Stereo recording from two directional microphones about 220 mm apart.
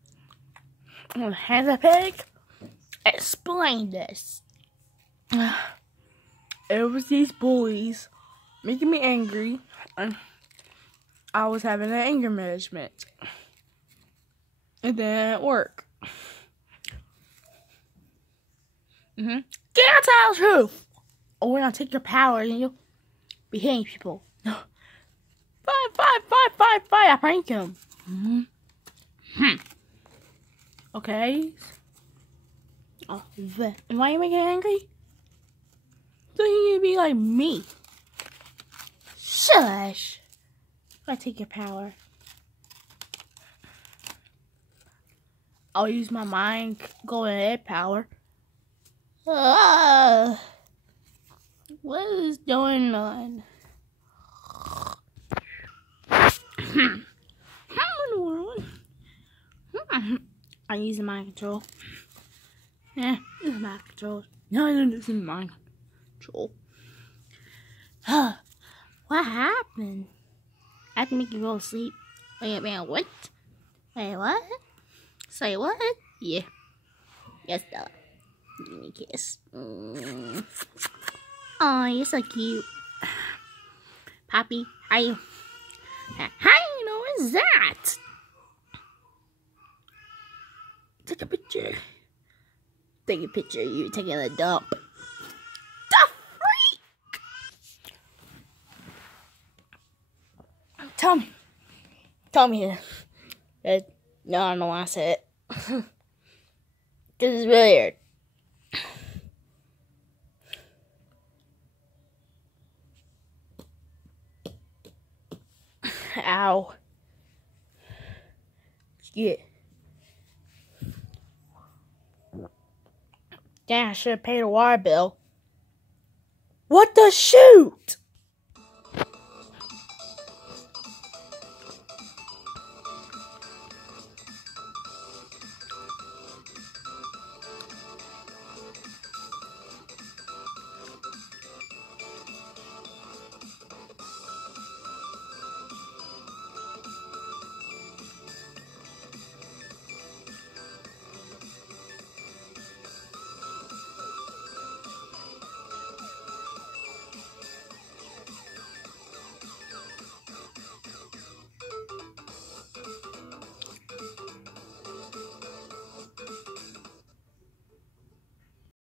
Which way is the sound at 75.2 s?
Centre (ahead or behind).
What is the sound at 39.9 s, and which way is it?
Speech, 5° right (ahead or behind).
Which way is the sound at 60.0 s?
10° left (ahead or behind).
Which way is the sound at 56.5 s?
10° right (ahead or behind).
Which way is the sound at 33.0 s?
30° right (ahead or behind).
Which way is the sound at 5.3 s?
15° right (ahead or behind).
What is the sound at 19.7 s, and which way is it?
A woman's voice, 5° right (ahead or behind).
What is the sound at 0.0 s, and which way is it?
Chewing, 10° right (ahead or behind).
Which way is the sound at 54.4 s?
40° right (ahead or behind).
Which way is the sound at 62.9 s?
5° right (ahead or behind).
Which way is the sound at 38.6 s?
5° left (ahead or behind).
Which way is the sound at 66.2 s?
Centre (ahead or behind).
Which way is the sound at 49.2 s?
35° right (ahead or behind).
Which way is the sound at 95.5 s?
15° right (ahead or behind).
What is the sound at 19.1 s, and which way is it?
Speech, 25° right (ahead or behind).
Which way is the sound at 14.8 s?
20° right (ahead or behind).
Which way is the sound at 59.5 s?
20° right (ahead or behind).